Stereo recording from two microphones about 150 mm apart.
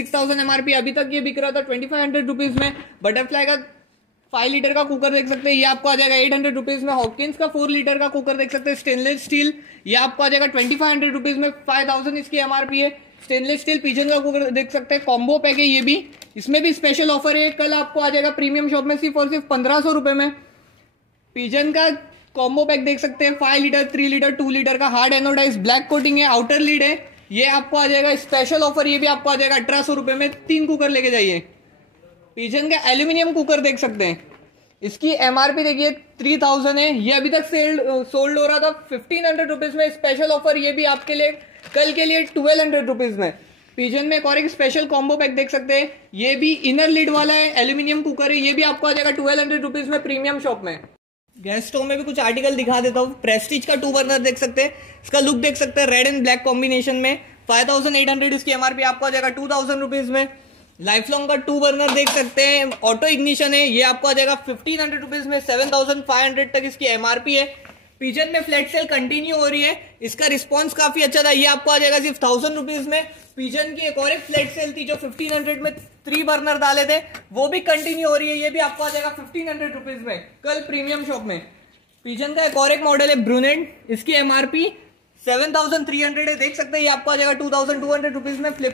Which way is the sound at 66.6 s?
35° left (ahead or behind).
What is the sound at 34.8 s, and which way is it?
A woman's voice, 25° left (ahead or behind).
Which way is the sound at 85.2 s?
45° left (ahead or behind).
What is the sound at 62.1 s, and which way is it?
Speech, 75° left (ahead or behind).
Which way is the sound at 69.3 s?
90° left.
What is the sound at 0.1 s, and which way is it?
Speech, 55° left (ahead or behind).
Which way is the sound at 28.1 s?
25° left (ahead or behind).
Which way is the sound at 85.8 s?
25° left (ahead or behind).